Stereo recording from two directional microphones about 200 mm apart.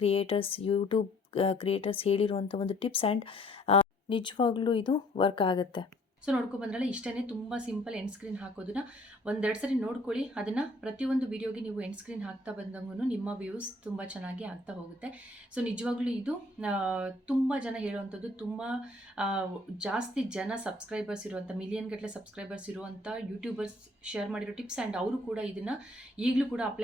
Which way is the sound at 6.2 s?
5° right (ahead or behind).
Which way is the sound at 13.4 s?
5° right (ahead or behind).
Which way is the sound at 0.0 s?
30° left (ahead or behind).